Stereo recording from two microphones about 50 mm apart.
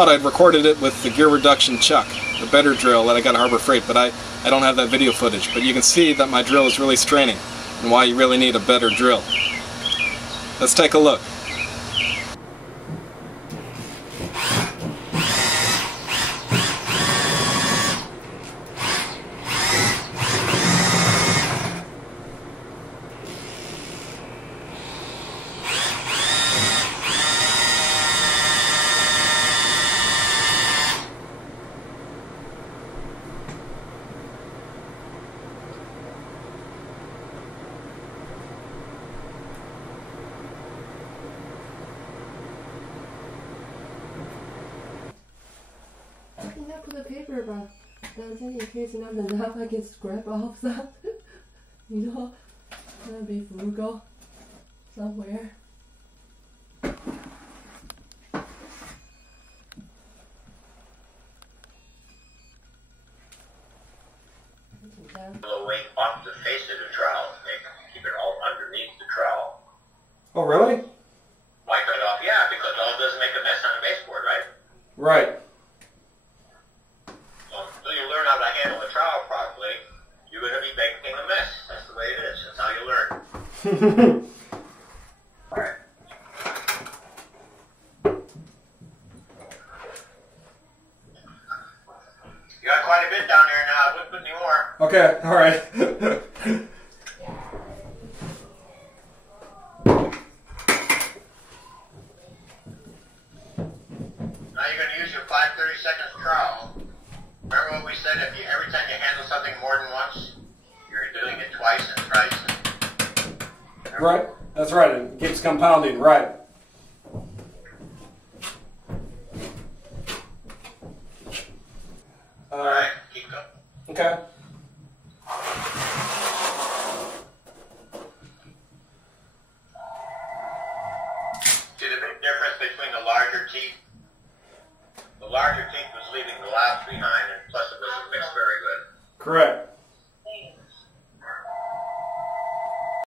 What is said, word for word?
I'd recorded it with the gear reduction chuck, the better drill that I got at Harbor Freight, but I, I don't have that video footage. But you can see that my drill is really straining and why you really need a better drill. Let's take a look. I put a paper, but then in case not enough, I can scrap off some. You know, gonna be frugal somewhere. Low weight off the face of the trowel, keep it all underneath the trowel. Oh, really? Wipe it off, yeah, because all it does is make a mess on the baseboard, right? Right. You're going to be making a mess. That's the way it is. That's how you learn. Alright. You got quite a bit down there now. I wouldn't put any more. Okay, alright. Now you're going to use your five thirty seconds trowel. Remember what we said, if you, every time you handle something more than once, you're doing it twice and thrice. And, right, that's right, it keeps compounding, right. Uh, Alright, keep going. Okay. See the big difference between the larger teeth? The larger teeth was leaving the laps behind, and plus it wasn't mixed very good. Correct.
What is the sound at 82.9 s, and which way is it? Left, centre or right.
Cupboard open or close, right.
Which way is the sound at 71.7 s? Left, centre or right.
Right.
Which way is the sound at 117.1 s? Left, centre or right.
Right.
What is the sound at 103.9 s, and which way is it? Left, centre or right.
Dog, centre.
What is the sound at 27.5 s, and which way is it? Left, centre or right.
Helicopter, right.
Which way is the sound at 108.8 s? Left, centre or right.
Right.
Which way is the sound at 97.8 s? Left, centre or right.
Right.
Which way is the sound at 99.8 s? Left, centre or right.
Right.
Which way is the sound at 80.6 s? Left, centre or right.
Right.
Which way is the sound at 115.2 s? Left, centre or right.
Right.